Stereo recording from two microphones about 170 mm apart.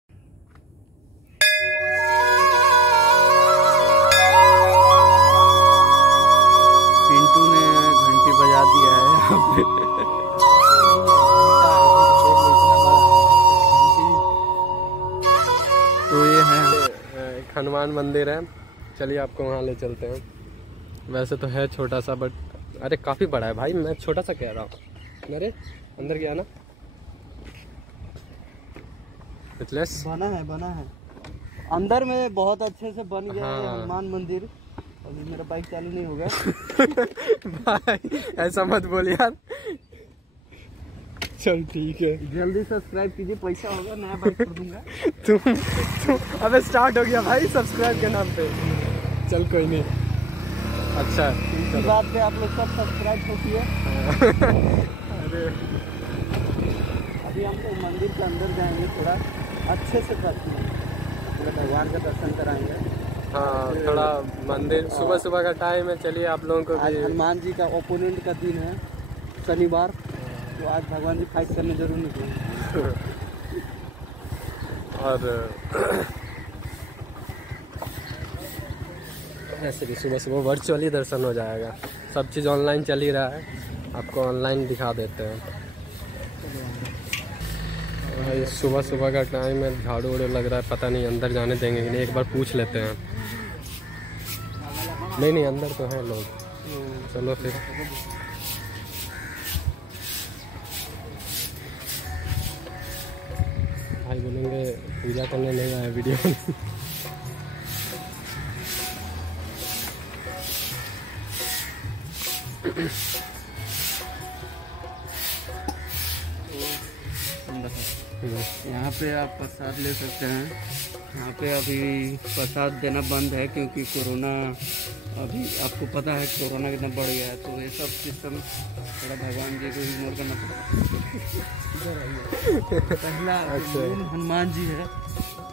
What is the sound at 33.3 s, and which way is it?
Speech, 25° right (ahead or behind).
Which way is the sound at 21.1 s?
30° right (ahead or behind).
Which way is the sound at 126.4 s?
50° right (ahead or behind).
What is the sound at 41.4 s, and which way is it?
Speech, 50° right (ahead or behind).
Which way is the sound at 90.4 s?
Centre (ahead or behind).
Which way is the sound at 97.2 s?
20° right (ahead or behind).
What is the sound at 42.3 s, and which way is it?
Speech, 65° left (ahead or behind).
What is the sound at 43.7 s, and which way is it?
Speech, 35° right (ahead or behind).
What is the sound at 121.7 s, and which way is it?
Speech, 60° right (ahead or behind).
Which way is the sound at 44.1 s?
10° right (ahead or behind).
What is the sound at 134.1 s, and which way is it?
Speech, 60° right (ahead or behind).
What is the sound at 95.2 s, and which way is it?
Speech, 20° right (ahead or behind).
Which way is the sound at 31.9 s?
45° right (ahead or behind).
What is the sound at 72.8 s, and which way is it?
Speech, 10° right (ahead or behind).